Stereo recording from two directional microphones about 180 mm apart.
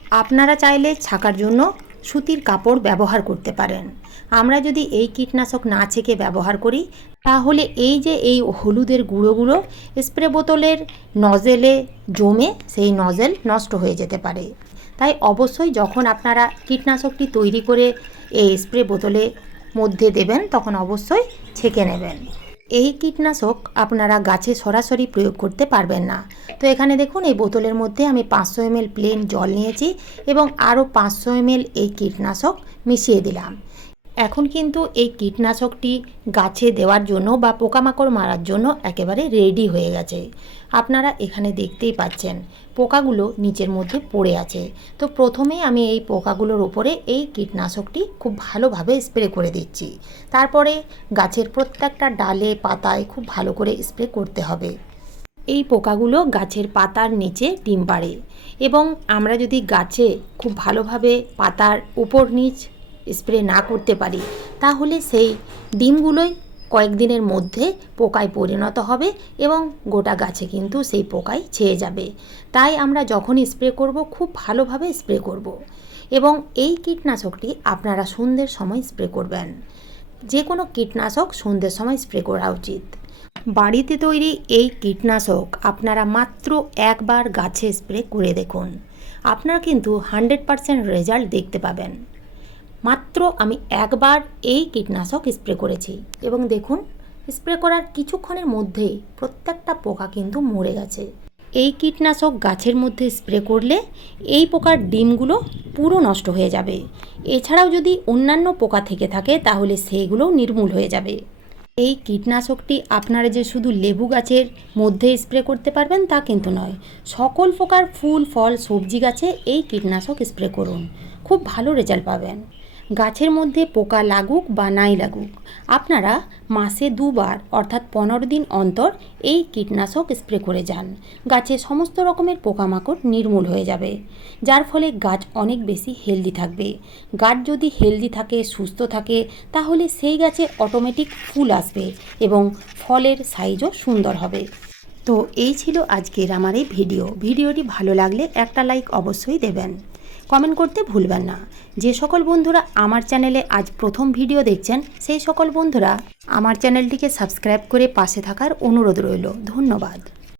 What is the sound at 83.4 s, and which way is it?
A woman's voice, 40° right (ahead or behind).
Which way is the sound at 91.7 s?
40° right (ahead or behind).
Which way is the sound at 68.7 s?
20° right (ahead or behind).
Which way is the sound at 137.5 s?
25° right (ahead or behind).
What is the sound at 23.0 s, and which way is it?
A woman's voice, 30° right (ahead or behind).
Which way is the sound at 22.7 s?
35° right (ahead or behind).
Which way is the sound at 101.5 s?
40° right (ahead or behind).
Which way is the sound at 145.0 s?
40° right (ahead or behind).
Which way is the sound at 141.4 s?
30° right (ahead or behind).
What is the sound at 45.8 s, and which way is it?
A woman's voice, 25° right (ahead or behind).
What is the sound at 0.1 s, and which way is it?
Speech, 40° right (ahead or behind).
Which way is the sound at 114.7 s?
35° right (ahead or behind).